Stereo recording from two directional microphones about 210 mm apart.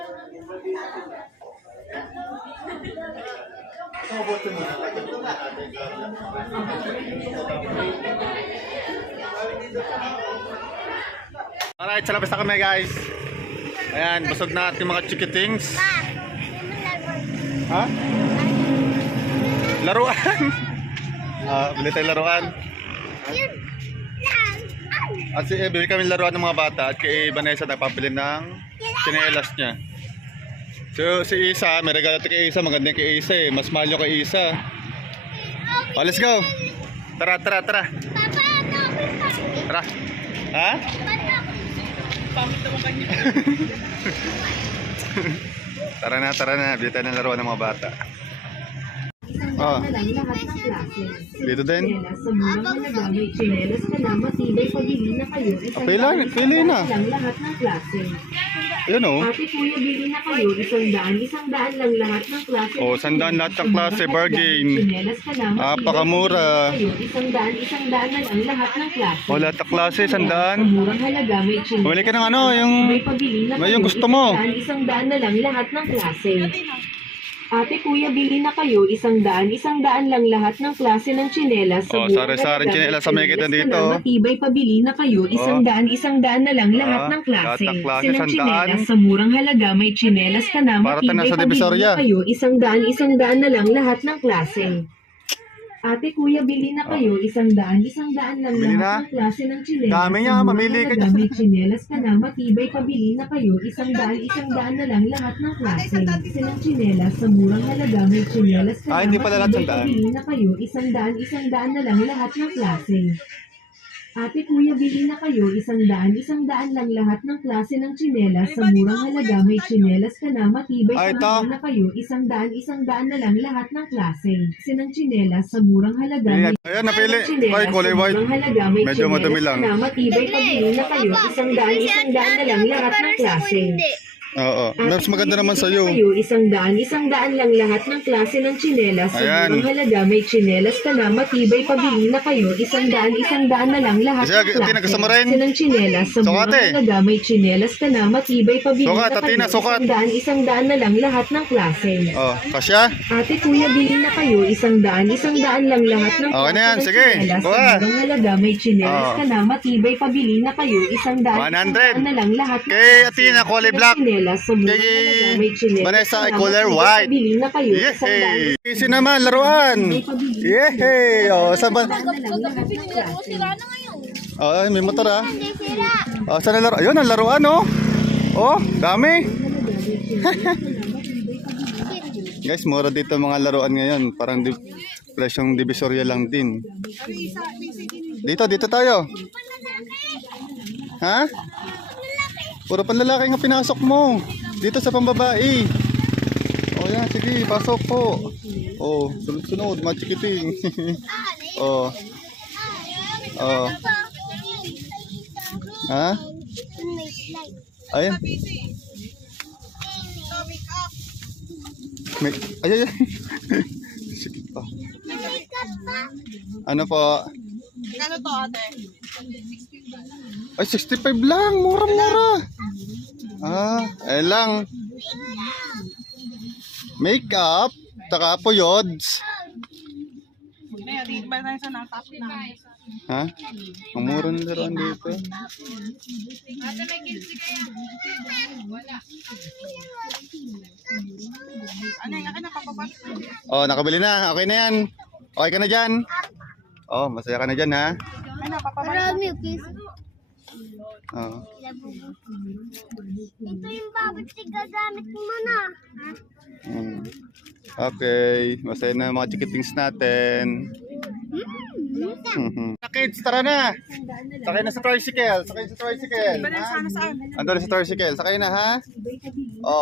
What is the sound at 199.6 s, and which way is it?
Speech, 30° left (ahead or behind).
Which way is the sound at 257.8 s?
20° left (ahead or behind).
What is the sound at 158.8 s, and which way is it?
Speech, 15° left (ahead or behind).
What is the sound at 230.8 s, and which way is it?
Speech, 15° right (ahead or behind).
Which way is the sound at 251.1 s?
25° left (ahead or behind).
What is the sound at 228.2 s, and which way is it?
Speech, 15° left (ahead or behind).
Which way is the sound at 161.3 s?
5° left (ahead or behind).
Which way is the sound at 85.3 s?
10° left (ahead or behind).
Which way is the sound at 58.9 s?
40° left (ahead or behind).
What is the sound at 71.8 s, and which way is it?
A man's voice, 25° left (ahead or behind).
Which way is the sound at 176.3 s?
20° left (ahead or behind).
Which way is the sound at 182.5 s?
35° left (ahead or behind).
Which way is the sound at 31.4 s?
25° left (ahead or behind).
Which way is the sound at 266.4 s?
5° left (ahead or behind).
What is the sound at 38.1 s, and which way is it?
Vehicle, 20° right (ahead or behind).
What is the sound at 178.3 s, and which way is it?
Speech, 10° left (ahead or behind).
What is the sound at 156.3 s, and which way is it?
Speech, 20° left (ahead or behind).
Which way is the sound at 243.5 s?
15° left (ahead or behind).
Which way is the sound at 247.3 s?
5° left (ahead or behind).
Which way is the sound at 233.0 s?
20° left (ahead or behind).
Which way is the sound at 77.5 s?
10° right (ahead or behind).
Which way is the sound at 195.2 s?
35° left (ahead or behind).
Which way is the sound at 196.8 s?
30° left (ahead or behind).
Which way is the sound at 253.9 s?
5° right (ahead or behind).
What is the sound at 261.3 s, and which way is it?
Speech, 5° left (ahead or behind).